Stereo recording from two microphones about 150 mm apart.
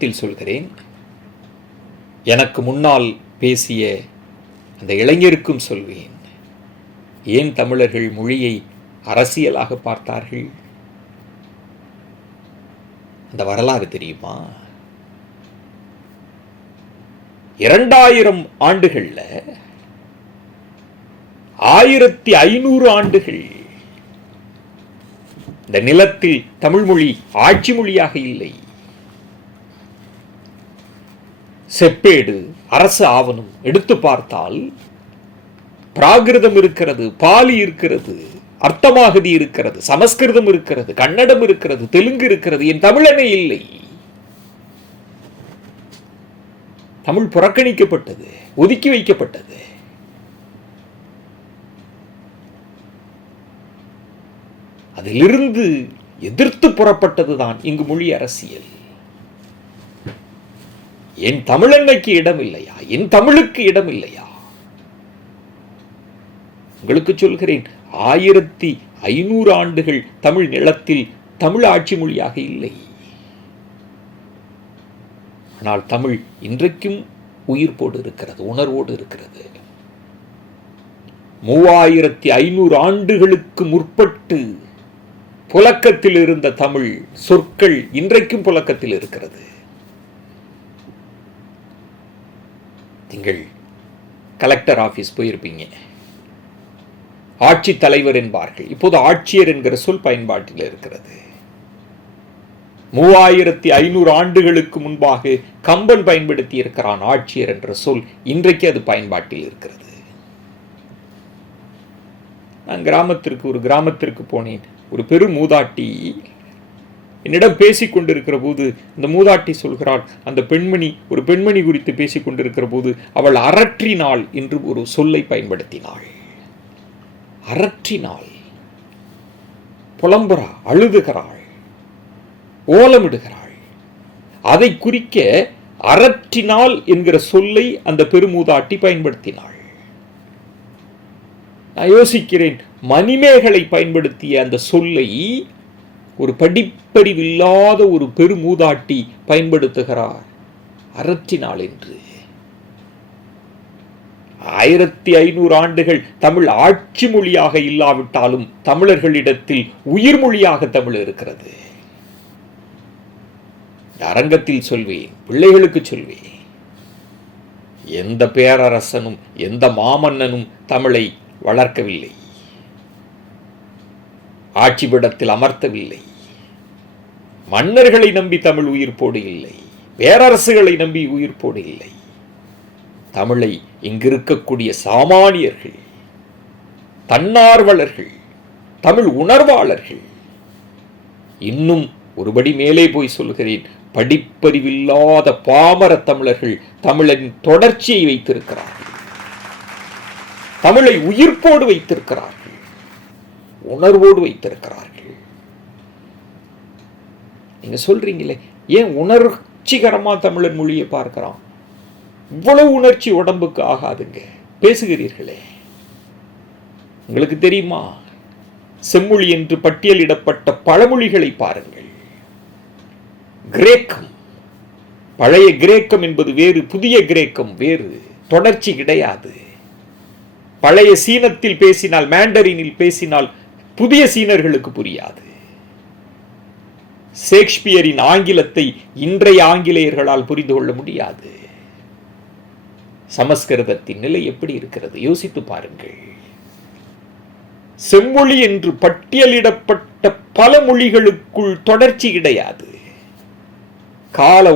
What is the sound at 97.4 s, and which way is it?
Speech, 65° left (ahead or behind).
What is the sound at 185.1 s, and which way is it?
Speech, 55° left (ahead or behind).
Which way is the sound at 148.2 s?
65° left (ahead or behind).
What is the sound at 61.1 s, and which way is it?
A man's voice, 55° left (ahead or behind).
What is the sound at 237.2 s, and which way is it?
A man's voice, 60° left (ahead or behind).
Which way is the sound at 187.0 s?
60° left (ahead or behind).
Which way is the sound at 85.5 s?
55° left (ahead or behind).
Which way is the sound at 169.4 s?
50° left (ahead or behind).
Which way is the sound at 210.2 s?
40° left (ahead or behind).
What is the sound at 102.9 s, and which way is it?
Speech, 55° left (ahead or behind).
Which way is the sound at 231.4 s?
70° left (ahead or behind).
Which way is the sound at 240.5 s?
70° left (ahead or behind).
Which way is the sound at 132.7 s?
60° left (ahead or behind).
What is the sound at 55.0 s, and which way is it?
A man's voice, 60° left (ahead or behind).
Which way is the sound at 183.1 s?
55° left (ahead or behind).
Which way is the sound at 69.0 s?
55° left (ahead or behind).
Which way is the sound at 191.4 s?
55° left (ahead or behind).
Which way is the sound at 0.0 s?
45° left (ahead or behind).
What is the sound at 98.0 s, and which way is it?
Speech, 50° left (ahead or behind).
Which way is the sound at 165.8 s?
45° left (ahead or behind).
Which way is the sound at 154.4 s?
60° left (ahead or behind).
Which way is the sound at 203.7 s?
55° left (ahead or behind).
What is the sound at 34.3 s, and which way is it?
Speech, 55° left (ahead or behind).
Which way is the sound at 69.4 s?
60° left (ahead or behind).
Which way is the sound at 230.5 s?
65° left (ahead or behind).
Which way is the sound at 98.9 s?
65° left (ahead or behind).